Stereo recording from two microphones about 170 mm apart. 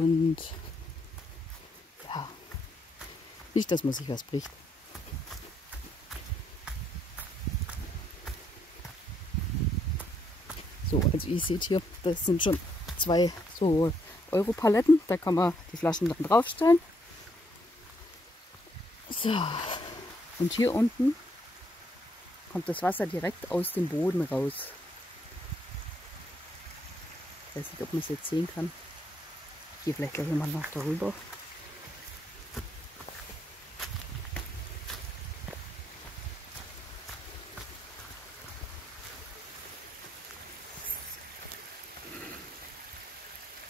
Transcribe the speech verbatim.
Und ja, nicht, dass man sich was bricht. So, also ihr seht hier, das sind schon zwei so Europaletten. Da kann man die Flaschen dann draufstellen. So, und hier unten kommt das Wasser direkt aus dem Boden raus. Ich weiß nicht, ob man es jetzt sehen kann. Hier vielleicht gleich mal noch darüber.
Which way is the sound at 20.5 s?
20° left (ahead or behind).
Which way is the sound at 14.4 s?
15° left (ahead or behind).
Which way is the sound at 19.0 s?
30° left (ahead or behind).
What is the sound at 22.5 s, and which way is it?
Speech, 10° left (ahead or behind).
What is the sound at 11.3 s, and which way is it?
Speech, 30° left (ahead or behind).